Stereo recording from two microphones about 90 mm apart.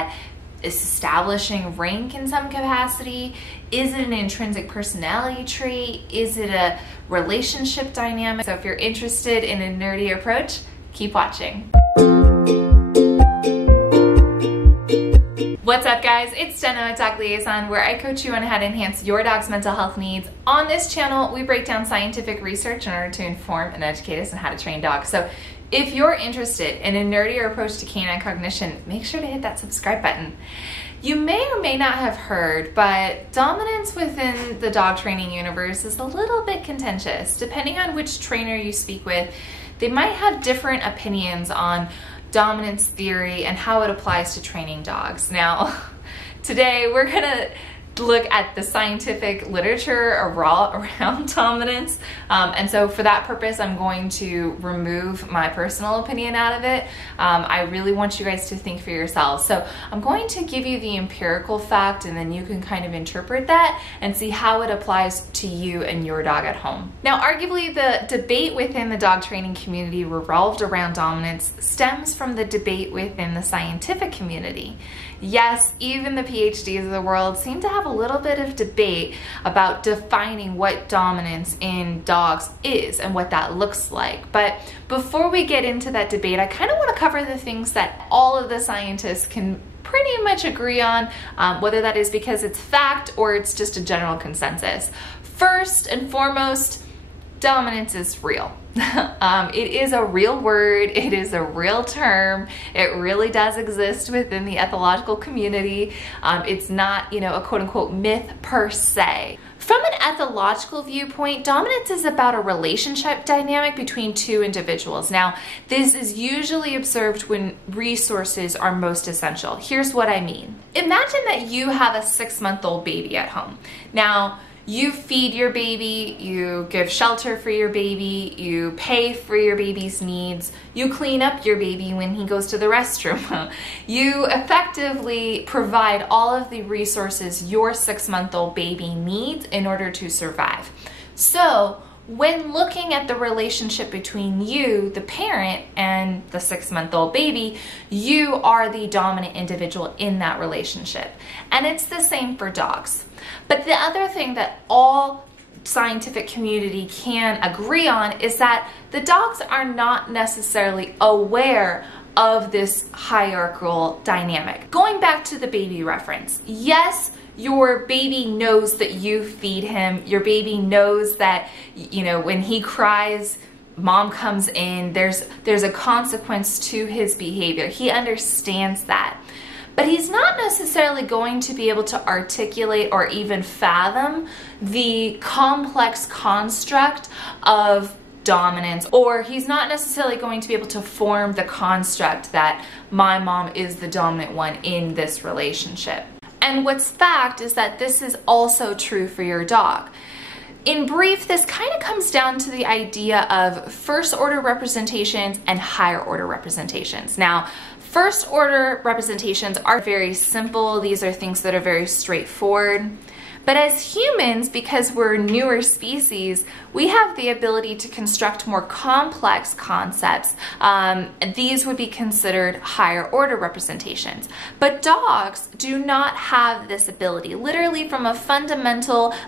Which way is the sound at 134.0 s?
10° right (ahead or behind).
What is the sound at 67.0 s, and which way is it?
A woman's voice, 10° left (ahead or behind).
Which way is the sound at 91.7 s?
15° left (ahead or behind).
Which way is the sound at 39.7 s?
15° right (ahead or behind).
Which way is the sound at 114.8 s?
10° left (ahead or behind).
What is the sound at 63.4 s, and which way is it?
A woman's voice, 5° right (ahead or behind).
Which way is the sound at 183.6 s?
5° right (ahead or behind).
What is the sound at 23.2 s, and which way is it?
A woman's voice, 10° right (ahead or behind).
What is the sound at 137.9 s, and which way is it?
A woman's voice, 5° right (ahead or behind).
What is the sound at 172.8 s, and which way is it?
A woman's voice, centre (ahead or behind).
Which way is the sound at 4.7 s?
5° right (ahead or behind).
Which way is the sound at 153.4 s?
5° right (ahead or behind).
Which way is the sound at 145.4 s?
5° right (ahead or behind).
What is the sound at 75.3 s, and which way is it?
A woman's voice, 10° left (ahead or behind).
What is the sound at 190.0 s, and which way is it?
A woman's voice, 15° right (ahead or behind).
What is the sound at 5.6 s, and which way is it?
A woman's voice, 15° right (ahead or behind).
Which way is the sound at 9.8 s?
Centre (ahead or behind).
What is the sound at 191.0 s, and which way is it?
A woman's voice, centre (ahead or behind).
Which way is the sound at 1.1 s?
5° right (ahead or behind).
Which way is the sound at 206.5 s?
15° right (ahead or behind).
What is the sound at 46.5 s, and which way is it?
A woman's voice, 10° right (ahead or behind).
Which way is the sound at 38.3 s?
15° right (ahead or behind).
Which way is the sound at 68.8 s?
10° left (ahead or behind).